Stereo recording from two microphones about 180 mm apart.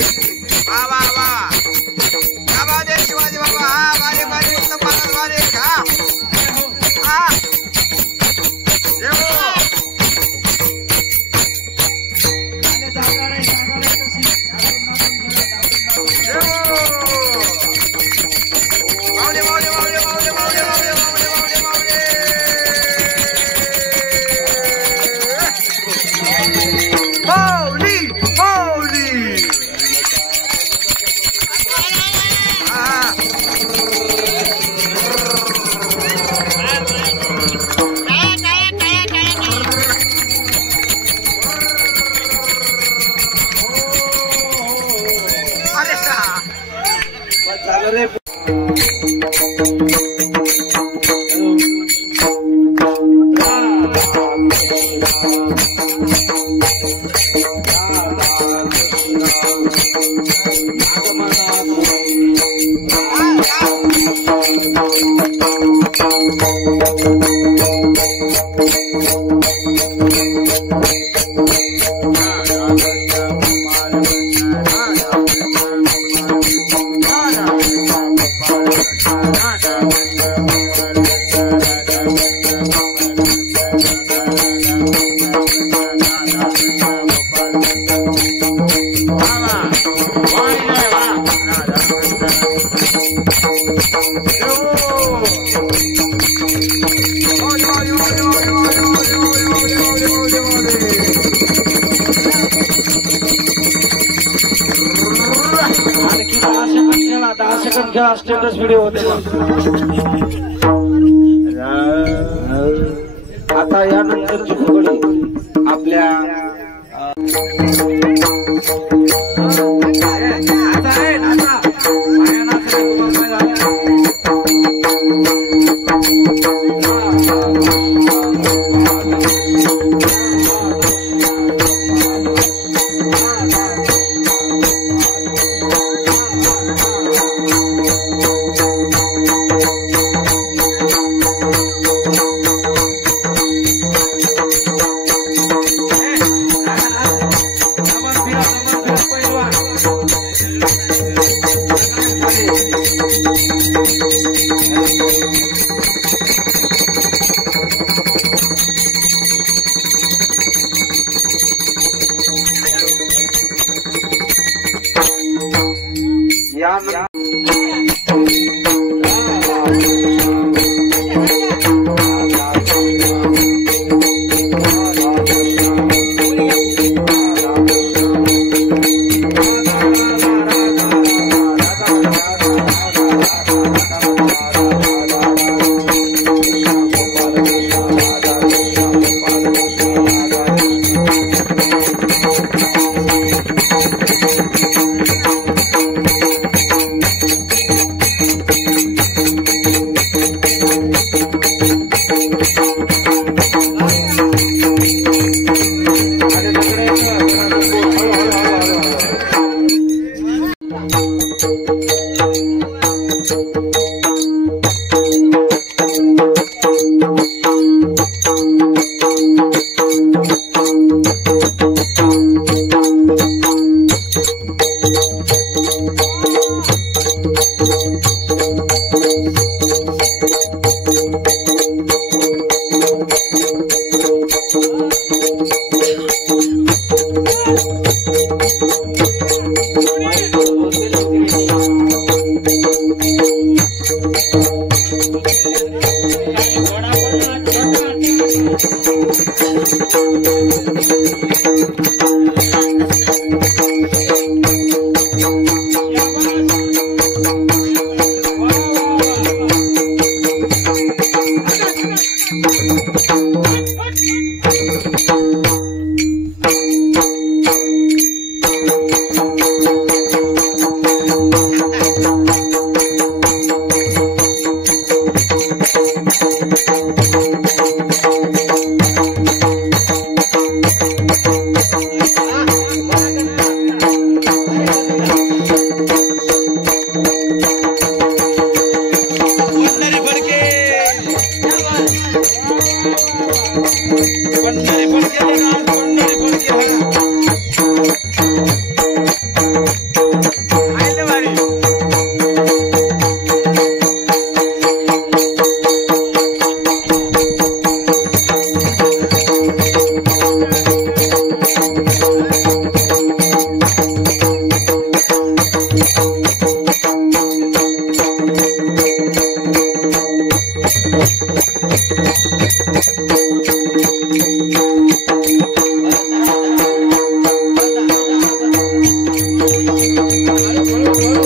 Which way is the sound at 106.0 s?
30° right (ahead or behind).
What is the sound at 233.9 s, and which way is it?
Music, 35° right (ahead or behind).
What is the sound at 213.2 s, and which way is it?
Music, 35° right (ahead or behind).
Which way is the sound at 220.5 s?
35° right (ahead or behind).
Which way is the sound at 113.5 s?
35° right (ahead or behind).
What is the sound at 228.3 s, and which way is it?
Music, 35° right (ahead or behind).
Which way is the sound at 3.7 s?
10° left (ahead or behind).